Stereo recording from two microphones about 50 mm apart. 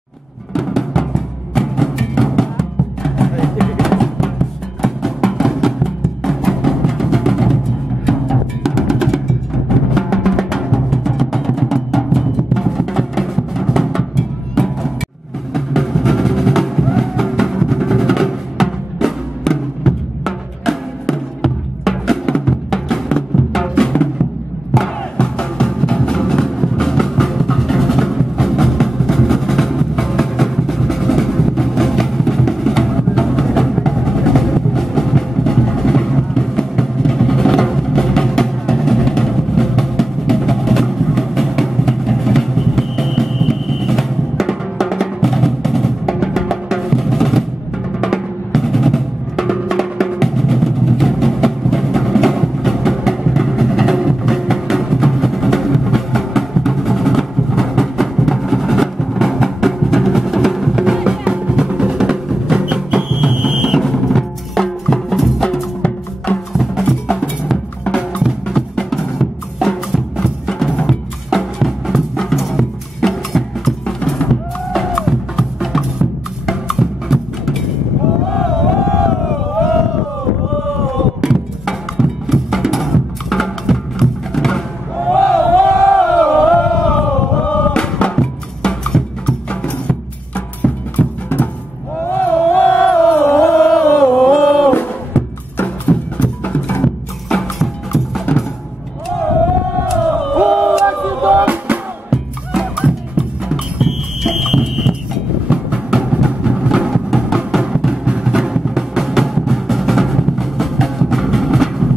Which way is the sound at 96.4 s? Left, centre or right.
Left.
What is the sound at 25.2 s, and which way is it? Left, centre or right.
Music, centre.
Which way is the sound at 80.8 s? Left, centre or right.
Centre.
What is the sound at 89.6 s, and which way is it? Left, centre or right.
Music, left.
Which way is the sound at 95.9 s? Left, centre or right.
Left.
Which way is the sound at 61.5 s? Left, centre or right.
Centre.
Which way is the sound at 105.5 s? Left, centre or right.
Right.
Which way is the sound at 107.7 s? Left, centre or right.
Centre.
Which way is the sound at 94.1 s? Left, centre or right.
Centre.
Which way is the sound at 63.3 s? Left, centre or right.
Centre.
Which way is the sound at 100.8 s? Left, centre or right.
Right.